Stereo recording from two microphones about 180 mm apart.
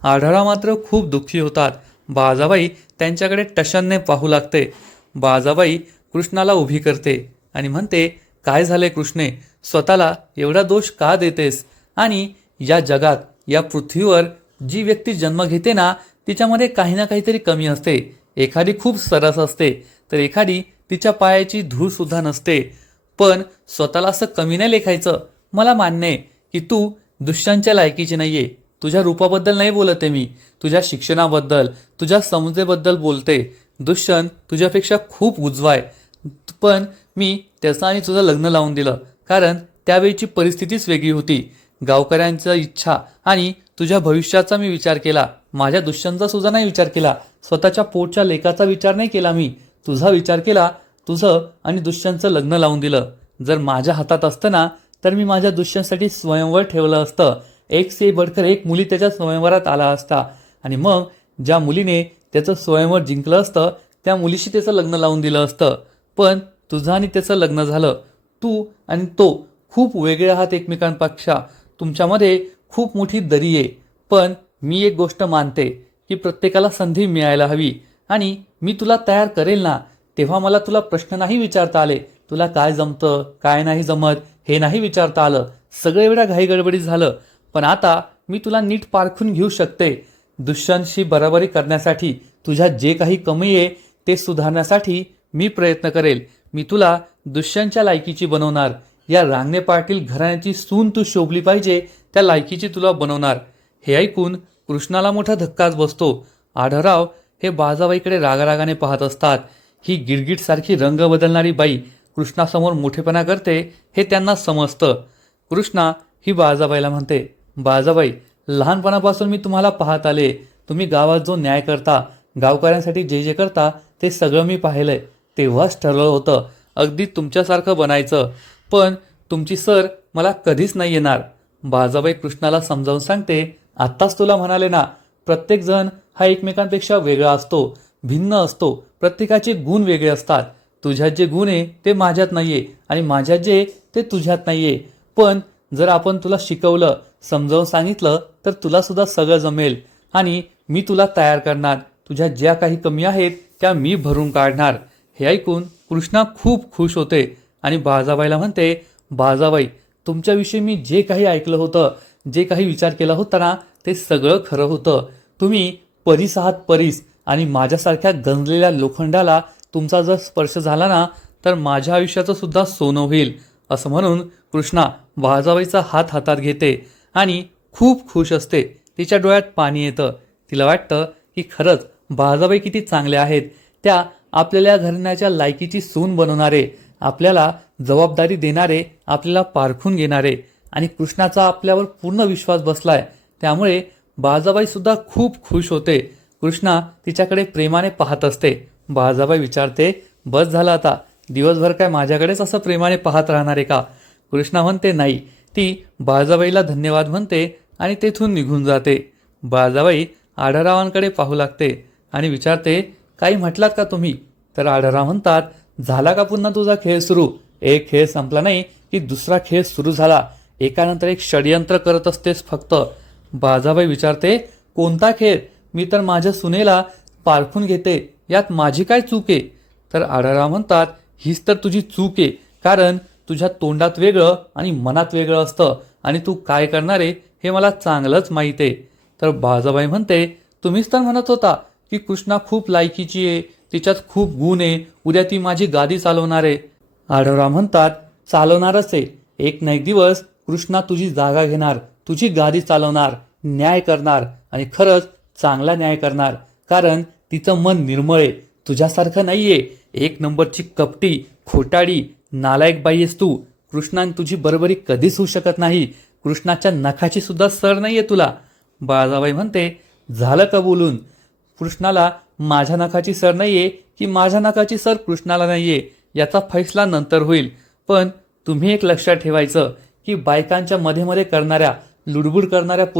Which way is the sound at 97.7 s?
30° right (ahead or behind).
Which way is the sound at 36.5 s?
30° right (ahead or behind).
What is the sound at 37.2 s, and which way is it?
Speech, 5° right (ahead or behind).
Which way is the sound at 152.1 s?
35° right (ahead or behind).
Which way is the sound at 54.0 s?
30° right (ahead or behind).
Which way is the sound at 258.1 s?
30° right (ahead or behind).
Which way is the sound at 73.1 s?
35° right (ahead or behind).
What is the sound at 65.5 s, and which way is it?
Speech, 5° right (ahead or behind).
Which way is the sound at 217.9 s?
15° right (ahead or behind).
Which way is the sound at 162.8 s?
35° right (ahead or behind).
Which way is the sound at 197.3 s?
10° right (ahead or behind).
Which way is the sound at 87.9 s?
35° right (ahead or behind).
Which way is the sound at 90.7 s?
10° right (ahead or behind).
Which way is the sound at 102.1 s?
30° right (ahead or behind).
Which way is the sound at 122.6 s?
40° right (ahead or behind).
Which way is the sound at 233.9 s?
30° right (ahead or behind).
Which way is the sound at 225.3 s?
40° right (ahead or behind).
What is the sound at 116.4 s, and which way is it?
Speech, 35° right (ahead or behind).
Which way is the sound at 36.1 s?
30° right (ahead or behind).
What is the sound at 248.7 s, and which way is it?
Speech, 40° right (ahead or behind).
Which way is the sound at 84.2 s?
35° right (ahead or behind).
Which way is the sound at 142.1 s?
30° right (ahead or behind).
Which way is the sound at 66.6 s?
40° right (ahead or behind).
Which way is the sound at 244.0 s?
10° right (ahead or behind).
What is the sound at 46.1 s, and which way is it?
Speech, 35° right (ahead or behind).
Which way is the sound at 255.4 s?
25° right (ahead or behind).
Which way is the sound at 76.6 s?
10° right (ahead or behind).